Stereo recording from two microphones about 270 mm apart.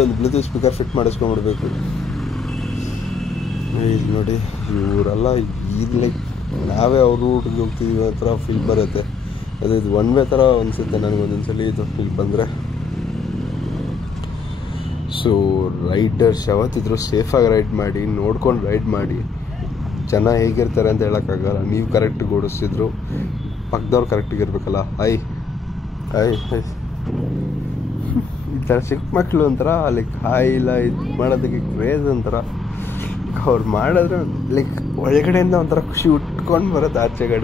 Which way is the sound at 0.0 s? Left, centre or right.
Left.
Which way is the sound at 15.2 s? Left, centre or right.
Centre.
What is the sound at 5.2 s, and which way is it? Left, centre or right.
Speech, left.